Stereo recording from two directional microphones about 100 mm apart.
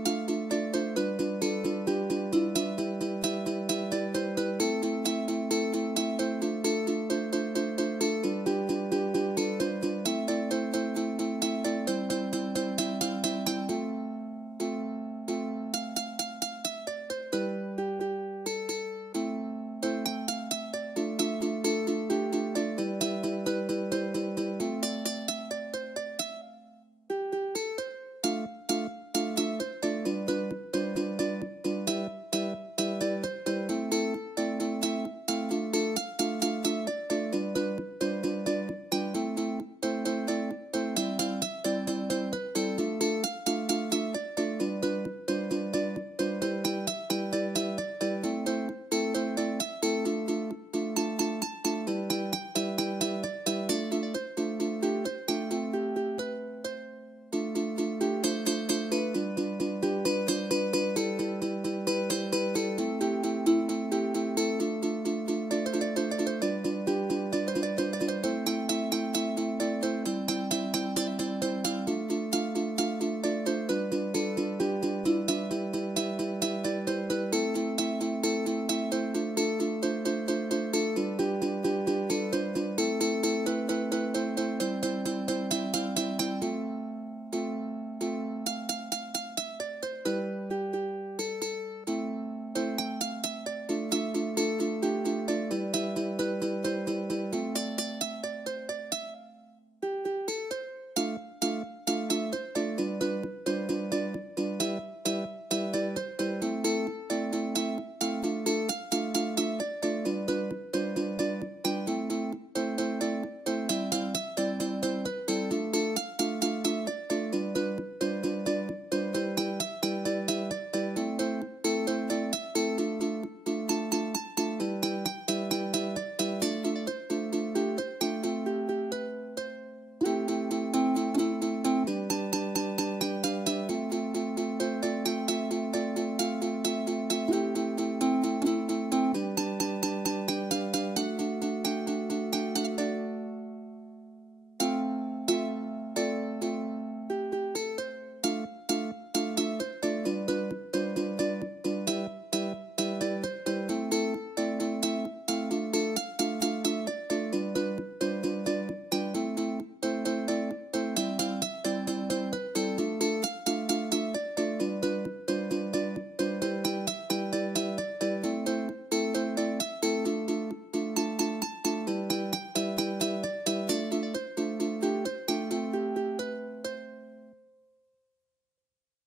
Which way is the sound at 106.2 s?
10° right (ahead or behind).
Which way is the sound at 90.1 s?
Centre (ahead or behind).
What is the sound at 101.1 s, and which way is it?
Music, 20° right (ahead or behind).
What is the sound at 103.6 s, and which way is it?
Music, 10° right (ahead or behind).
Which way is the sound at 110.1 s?
5° right (ahead or behind).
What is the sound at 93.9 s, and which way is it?
Music, 15° right (ahead or behind).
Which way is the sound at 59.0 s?
10° right (ahead or behind).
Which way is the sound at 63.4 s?
10° right (ahead or behind).